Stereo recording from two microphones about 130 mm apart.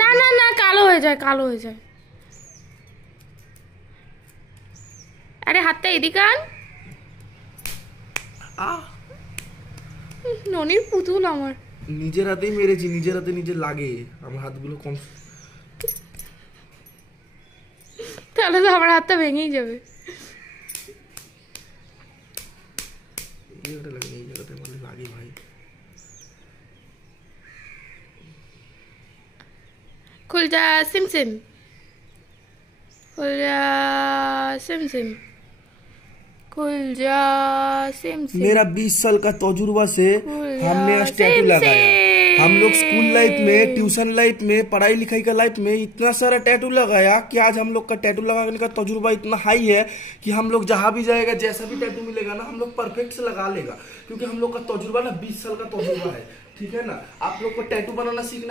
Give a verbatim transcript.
না না না কালো হয়ে যায় কালো হয়ে যায় আরে হাতটা এদিকে আন ননির পুতুল আমার নিজের হাতেই মেরেছি নিজের হাতে নিজে লাগে আমার হাতগুলো কম তাহলে তো আমার হাতটা ভেঙেই যাবে এই জায়গাটা লাগে এই জায়গাতে মানে লাগে ভাই খুল যা সিম সিম খুল যা सिम सिम खुल जा सिम सिम मेरा बीस साल का तजुर्बा से हमने स्टैचू लगाया हम लोग स्कूल लाइफ में ट्यूशन लाइफ में पढ़ाई लिखाई का लाइफ में इतना सारा टैटू लगाया कि आज हम लोग का टैटू लगाने का तजुर्बा इतना हाई है कि हम लोग जहाँ भी जाएगा जैसा भी टैटू मिलेगा ना हम लोग परफेक्ट से लगा लेगा क्योंकि हम लोग का तजुर्बा ना बीस साल का तजुर्बा है ठीक है ना आप लोग को टैटू बनाना सीखना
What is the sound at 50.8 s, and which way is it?
A man's voice, 25° left (ahead or behind).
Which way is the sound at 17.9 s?
10° left (ahead or behind).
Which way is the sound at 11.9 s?
35° left (ahead or behind).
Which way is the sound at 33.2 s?
15° left (ahead or behind).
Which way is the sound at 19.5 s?
20° left (ahead or behind).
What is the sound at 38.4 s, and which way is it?
Speech, 90° left.